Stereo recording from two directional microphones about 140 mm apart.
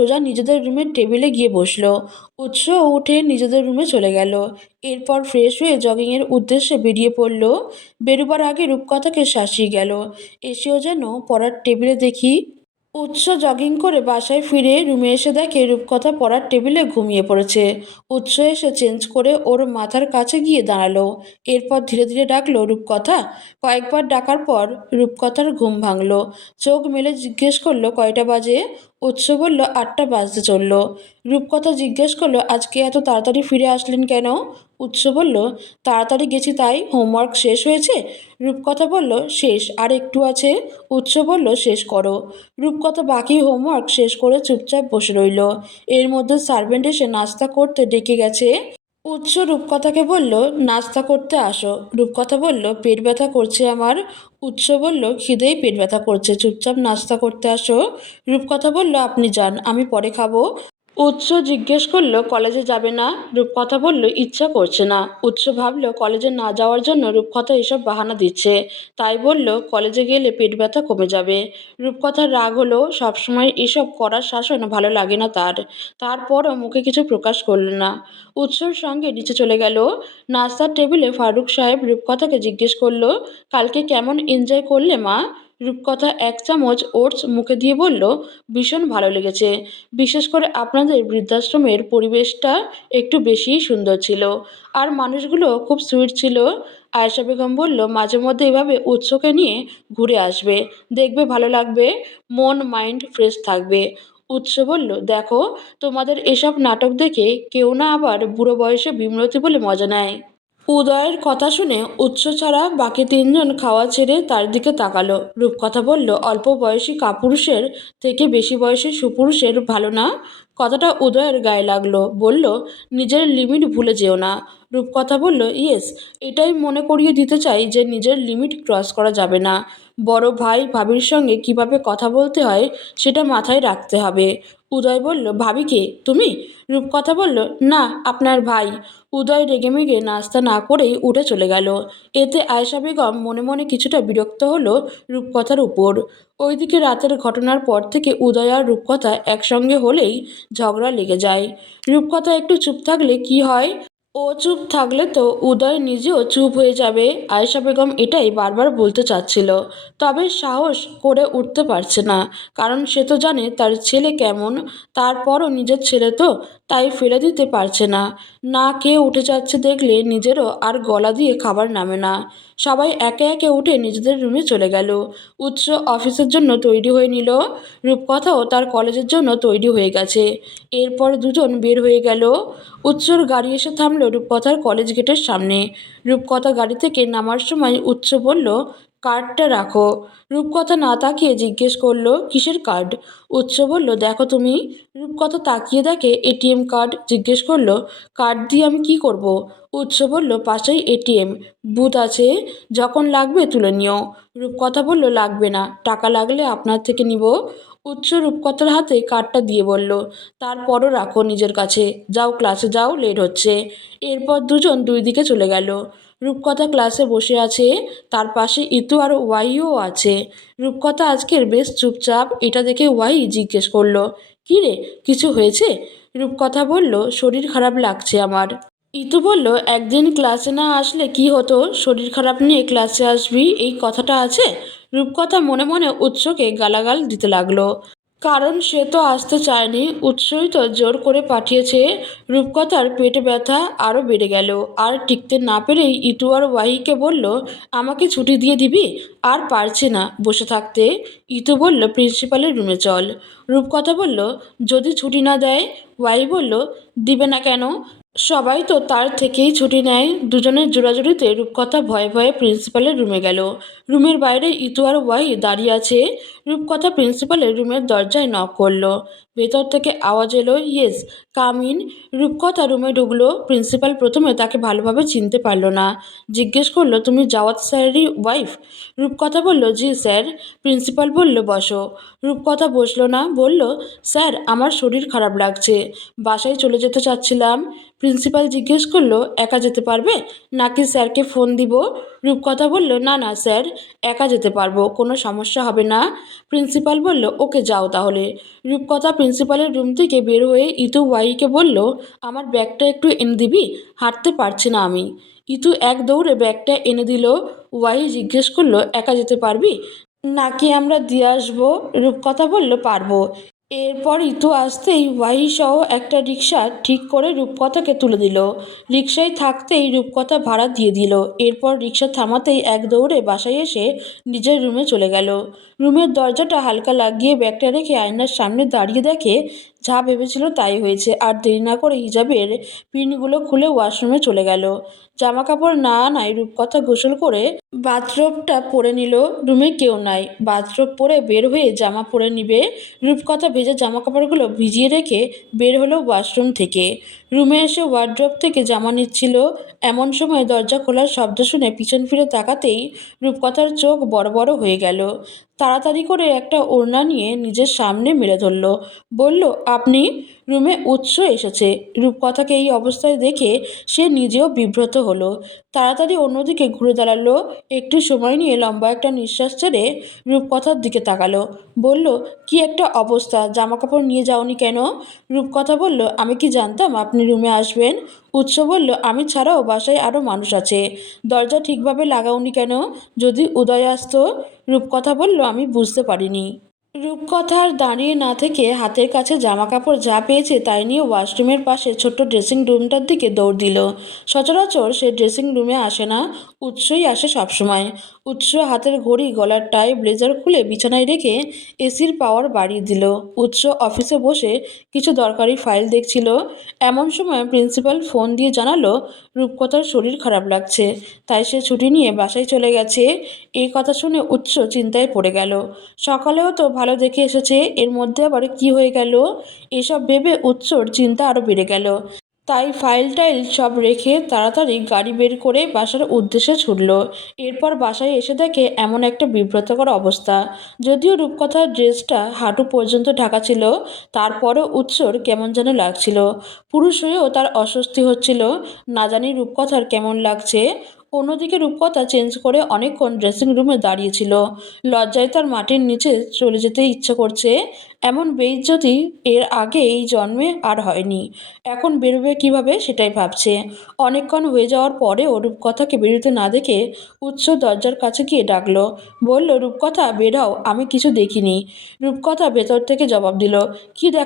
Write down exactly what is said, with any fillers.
সোজা নিজেদের রুমের টেবিলে গিয়ে বসলো। উৎস উঠে নিজেদের রুমে চলে গেল। এরপর ফ্রেশ হয়ে জগিংয়ের উদ্দেশ্যে বেরিয়ে পড়ল। বেরোবার আগে রূপকথাকে শাসিয়ে গেল। এসেও যেন পড়ার টেবিলে দেখি উৎস জগিং করে বাসায় ফিরে রুমে এসে দেখে রূপকথা পড়ার টেবিলে ঘুমিয়ে পড়েছে। উৎস এসে চেঞ্জ করে ওর মাথার কাছে গিয়ে দাঁড়ালো। এরপর ধীরে ধীরে ডাকলো, রূপকথা। কয়েকবার ডাকার পর রূপকথার ঘুম ভাঙলো। চোখ মেলে জিজ্ঞেস করলো, কয়টা বাজে? উৎস বলল, আটটা বাজতে চললো। রূপকথা জিজ্ঞেস করলো, আজকে এত তাড়াতাড়ি ফিরে আসলেন কেন? উৎস বলল, তাড়াতাড়ি গেছি তাই। হোমওয়ার্ক শেষ হয়েছে? রূপকথা বলল, শেষ, আর একটু আছে। উৎস বলল, শেষ করো। রূপকথা বাকি হোমওয়ার্ক শেষ করে চুপচাপ বসে রইল। এর মধ্যে সার্ভেন্ট এসে নাস্তা করতে ডেকে গেছে। উৎস রূপকথাকে বলল, নাস্তা করতে আসো। রূপকথা বলল, পেট ব্যথা করছে আমার। উৎস বলল, খিদেই পেট ব্যথা করছে, চুপচাপ নাস্তা করতে আসো। রূপকথা বলল, আপনি যান, আমি পরে খাবো। উৎস জিজ্ঞেস করলো, কলেজে যাবে না? রূপকথা বলল, ইচ্ছা করছে না। উৎস ভাবলো কলেজে না যাওয়ার জন্য রূপকথা এসব বাহানা দিচ্ছে, তাই বলল, কলেজে গেলে পেট ব্যথা কমে যাবে। রূপকথার রাগ হলো, সবসময় এসব করার শাসন ভালো লাগে না তার। তারপরও মুখে কিছু প্রকাশ করল না। উৎসর সঙ্গে নিচে চলে গেল। নাস্তার টেবিলে ফারুক সাহেব রূপকথাকে জিজ্ঞেস করলো, কালকে কেমন এনজয় করলে মা? রূপকথা এক চামচ ওটস মুখে দিয়ে বলল, ভীষণ ভালো লেগেছে। বিশেষ করে আপনাদের বৃদ্ধাশ্রমের পরিবেশটা একটু বেশিই সুন্দর ছিল, আর মানুষগুলো খুব সুইট ছিল। আয়েশা বেগম বলল, মাঝে মধ্যে এভাবে উৎসকে নিয়ে ঘুরে আসবে, দেখবে ভালো লাগবে, মন মাইন্ড ফ্রেশ থাকবে। উৎস বলল, দেখো তোমাদের এসব নাটক দেখে কেউ না আবার বুড়ো বয়সে বিমরতি বলে মজা নেয়। উদয়ের কথা শুনে উৎস ছাড়া বাকি তিনজন খাওয়া ছেড়ে তার দিকে তাকালো। রূপকথা বলল, অল্প বয়সী কাপুরুষের থেকে বেশি বয়সী সুপুরুষের ভালো না? কথাটা উদয়ের গায়ে লাগলো। বলল, নিজের লিমিট ভুলে যেও না। রূপকথা বলল, ইয়েস, এটাই মনে করিয়ে দিতে চাই যে নিজের লিমিট ক্রস করা যাবে না। বড় ভাই ভাবির সঙ্গে কিভাবে কথা বলতে হয় সেটা মাথায় রাখতে হবে। উদয় বলল, ভাবি কে, তুমি? রূপকথা বলল, না, আপনার ভাই। উদয় রেগেমেগে নাস্তা না করেই উঠে চলে গেল। এতে আয়েশা বেগম মনে মনে কিছুটা বিরক্ত হলো রূপকথার উপর। ওইদিকে রাতের ঘটনার পর থেকে উদয় আর রূপকথা একসঙ্গে হলেই ঝগড়া লেগে যায়। রূপকথা একটু চুপ থাকলে কি হয়, ও চুপ থাকলে তো উদয় নিজেও চুপ হয়ে যাবে। আয়েশা বেগম এটাই বারবার বলতে চাচ্ছিল, তবে সাহস করে উঠতে পারছে না, কারণ সে তো জানে তার ছেলে কেমন। তারপরও নিজের ছেলে তো, তাই ফেলে দিতে পারছে না। না খেয়ে উঠে যাচ্ছে দেখলে নিজেরও আর গলা দিয়ে খাবার নামে না। সবাই একে একে উঠে নিজেদের রুমে চলে গেল। উৎস অফিসের জন্য তৈরি হয়ে নিল। রূপকথাও তার কলেজের জন্য তৈরি হয়ে গেছে। এরপর দুজন বের হয়ে গেল। উৎসর গাড়ি এসে থামলো রূপকথার কলেজ গেটের সামনে। রূপকথা গাড়ি থেকে নামার সময় উৎস বলল, কার্ডটা রাখো। রূপকথা না তাকিয়ে জিজ্ঞেস করলো, কিসের কার্ড? উৎস বলল, দেখো তুমি। রূপকথা তাকিয়ে দেখে এটিএম কার্ড। জিজ্ঞেস করলো, কার্ড দিয়ে আমি কি করব? উৎস বলল, পাশেই এটিএম বুথ আছে, যখন লাগবে তুলে নিও। রূপকথা বলল, লাগবে না, টাকা লাগলে আপনার থেকে নিব। উৎস রূপকথার হাতে কার্ডটা দিয়ে বলল, তারপরও রাখো নিজের কাছে, যাও ক্লাসে যাও, লেট হচ্ছে। এরপর দুজন দুই দিকে চলে গেল। রূপকথা ক্লাসে বসে আছে, তার পাশে ইতু আর ওয়াইও আছে। রূপকথা আজকের বেশ চুপচাপ। এটা দেখে ওয়াই জিজ্ঞেস করলো, কী রে, কিছু হয়েছে? রূপকথা বলল, শরীর খারাপ লাগছে আমার। ইতু বলল, একদিন ক্লাসে না আসলে কি হতো, শরীর খারাপ নিয়ে ক্লাসে আসবি, এই কথাটা আছে? রূপকথা মনে মনে উৎসকে গালাগাল দিতে লাগলো। কারণ সে তো আসতে চায়নি, উৎসই তো জোর করে পাঠিয়েছে। রূপকথার পেট ব্যথা আরও বেড়ে গেল, আর টিকতে না পেরেই ইটু আর ওয়াহিকে বলল, আমাকে ছুটি দিয়ে দিবি? আর পারছি না বসে থাকতে। ইটু বলল, প্রিন্সিপালের রুমে চল। রূপকথা বলল, যদি ছুটি না দেয়? ওয়াহি বলল, দিবে না কেন? সবাই তো তার থেকেই ছুটি নেয়। দুজনের জোড়াজুড়িতে রূপকথা ভয়ে ভয়ে প্রিন্সিপালের রুমে গেল। রুমের বাইরে ইটু আর ওয়াহি দাঁড়িয়ে আছে। রূপকথা প্রিন্সিপালের রুমের দরজায় নক করলো। ভেতর থেকে আওয়াজ এলো, ইয়েস কাম ইন। রূপকথা রুমে ঢুকলো। প্রিন্সিপাল প্রথমে তাকে ভালোভাবে চিনতে পারলো না। জিজ্ঞেস করলো, তুমি জাওয়াদ স্যারেরই ওয়াইফ? রূপকথা বলল, জি স্যার। প্রিন্সিপাল বলল, বসো। রূপকথা বসলো না, বলল, স্যার আমার শরীর খারাপ লাগছে, বাসায় চলে যেতে চাচ্ছিলাম। প্রিন্সিপাল জিজ্ঞেস করলো, একা যেতে পারবে নাকি স্যারকে ফোন দিব? রূপকথা বলল, না না স্যার, একা যেতে পারবো, কোনো সমস্যা হবে না। প্রিন্সিপাল বলল, ওকে যাও তাহলে। রূপকথা প্রিন্সিপালের রুম থেকে বের হয়ে ইতু ওয়াহিকে বলল, আমার ব্যাগটা একটু এনে দিবি, হাঁটতে পারছি না আমি। ইতু এক দৌড়ে ব্যাগটা এনে দিল। ওয়াহি জিজ্ঞেস করলো, একা যেতে পারবি নাকি আমরা দিয়ে আসবো? রূপকথা বলল, পারবো। এরপর ইতু আসতেই ওয়াহি সহ একটা রিক্সা ঠিক করে রূপকথাকে তুলে দিল। রিক্সায় থাকতেই রূপকথা ভাড়া দিয়ে দিল। এরপর রিক্সা থামাতেই এক দৌড়ে বাসায় এসে নিজের রুমে চলে গেল। রুমের দরজাটা হালকা লাগিয়ে ব্যাগটা রেখে আয়নার সামনে দাঁড়িয়ে দেখে যা ভেবেছিল তাই হয়েছে। আর দেরি না করে হিজাবের পিনগুলো খুলে ওয়াশরুমে চলে গেল। জামা কাপড় না আনায় রূপকথা গোসল করে বাথরোবটা পরে নিল। রুমে কেউ নাই, বাথরোব পরে বের হয়ে জামা পরে নিবে। রূপকথা ভেজা জামা কাপড়গুলো ভিজিয়ে রেখে বের হলো ওয়াশরুম থেকে। রুমে এসে ওয়ার্ড্রোব থেকে জামা নিচ্ছিল, এমন সময় দরজা খোলার শব্দ শুনে পিছন ফিরে তাকাতেই রূপকথার চোখ বড় বড় হয়ে গেল। তাড়াতাড়ি করে একটা ওড়না নিয়ে নিজের সামনে মেলে ধরল, বলল, আপনি? রুমে উৎস এসেছে। রূপকথাকে এই অবস্থায় দেখে সে নিজেও বিব্রত হলো। তাড়াতাড়ি অন্যদিকে ঘুরে দাঁড়ালো। একটু সময় নিয়ে লম্বা একটা নিঃশ্বাস ছেড়ে রূপকথার দিকে তাকালো, বলল, কি একটা অবস্থা, জামা কাপড় নিয়ে যাওনি কেন? রূপকথা বলল, আমি কি জানতাম আপনি রুমে আসবেন? উৎস বলল, আমি ছাড়াও বাসায় আরও মানুষ আছে, দরজা ঠিকভাবে লাগাওনি কেন? যদি উদয় আসতো? রূপকথা বলল, আমি বুঝতে পারিনি। রূপকথার দাঁড়িয়ে না থেকে হাতের কাছে জামা কাপড় যা পেয়েছে তাই নিয়ে ওয়াশরুমের পাশে ছোট্ট ড্রেসিং রুমটার দিকে দৌড় দিল। সচরাচর সে ড্রেসিং রুমে আসে না, উৎসই আসে সবসময়। উৎস হাতের ঘড়ি, গলার টাই, ব্লেজার খুলে বিছানায় রেখে এসির পাওয়ার বাড়িয়ে দিল। উৎস অফিসে বসে কিছু দরকারি ফাইল দেখছিল। এমন সময় প্রিন্সিপাল ফোন দিয়ে জানালো রূপকথার শরীর খারাপ লাগছে, তাই সে ছুটি নিয়ে বাসায় চলে গেছে। এই কথা শুনে উৎস চিন্তায় পড়ে গেল। সকালেও তো ভালো দেখে এসেছে, এর মধ্যে আবার কি হয়ে গেল? এসব ভেবে উৎসর চিন্তা আরও বেড়ে গেল। তাই ফাইল টাইল সব রেখে তাড়াতাড়ি গাড়ি বের করে বাসার উদ্দেশ্যে ছুটল। এরপর বাসায় এসে দেখে এমন একটা বিব্রতকর অবস্থা। যদিও রূপকথার ড্রেসটা হাঁটু পর্যন্ত ঢাকা ছিল, তারপরেও উৎসর কেমন যেন লাগছিল। পুরুষ হয়েও তার অস্বস্তি হচ্ছিল। না জানি রূপকথার কেমন লাগছে। অন্যদিকে রূপকথা চেঞ্জ করে অনেকক্ষণ ড্রেসিং রুমে দাঁড়িয়েছিল। লজ্জায় তার মাটির নিচে চলে যেতে ইচ্ছে করছে। এমন বেইজ্জতি এর আগে এই জন্মে আর হয়নি। এখন বেরোবে কিভাবে সেটাই ভাবছে। অনেকক্ষণ হয়ে যাওয়ার পরেও রূপকথাকে বেরোতে না দেখে উৎস দরজার কাছে গিয়ে ডাকলো, বলল, রূপকথা বেরাও, আমি কিছু দেখিনি। রূপকথা ভেতর থেকে জবাব দিল, কি দেখ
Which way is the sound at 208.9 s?
35° left (ahead or behind).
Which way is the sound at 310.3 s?
55° left (ahead or behind).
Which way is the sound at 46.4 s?
45° left (ahead or behind).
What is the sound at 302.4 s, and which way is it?
A woman's voice, 40° left (ahead or behind).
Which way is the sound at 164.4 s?
25° left (ahead or behind).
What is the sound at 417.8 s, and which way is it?
Speech, 40° left (ahead or behind).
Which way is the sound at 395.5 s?
35° left (ahead or behind).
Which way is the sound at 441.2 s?
45° left (ahead or behind).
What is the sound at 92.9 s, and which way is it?
A woman's voice, 45° left (ahead or behind).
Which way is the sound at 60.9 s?
40° left (ahead or behind).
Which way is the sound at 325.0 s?
50° left (ahead or behind).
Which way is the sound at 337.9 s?
55° left (ahead or behind).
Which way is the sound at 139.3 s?
40° left (ahead or behind).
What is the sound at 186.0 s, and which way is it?
Speech, 30° left (ahead or behind).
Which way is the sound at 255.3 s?
45° left (ahead or behind).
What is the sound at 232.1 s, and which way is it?
A woman's voice, 45° left (ahead or behind).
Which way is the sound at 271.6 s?
35° left (ahead or behind).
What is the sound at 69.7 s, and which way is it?
Speech, 40° left (ahead or behind).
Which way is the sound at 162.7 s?
30° left (ahead or behind).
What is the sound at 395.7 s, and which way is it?
Speech, 50° left (ahead or behind).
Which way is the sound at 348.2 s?
50° left (ahead or behind).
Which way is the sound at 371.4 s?
45° left (ahead or behind).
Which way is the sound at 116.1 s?
35° left (ahead or behind).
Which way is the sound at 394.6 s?
45° left (ahead or behind).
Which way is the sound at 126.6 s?
30° left (ahead or behind).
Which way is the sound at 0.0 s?
55° left (ahead or behind).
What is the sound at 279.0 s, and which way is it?
Speech, 40° left (ahead or behind).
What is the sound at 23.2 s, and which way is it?
A woman's voice, 55° left (ahead or behind).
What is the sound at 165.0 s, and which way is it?
A woman's voice, 40° left (ahead or behind).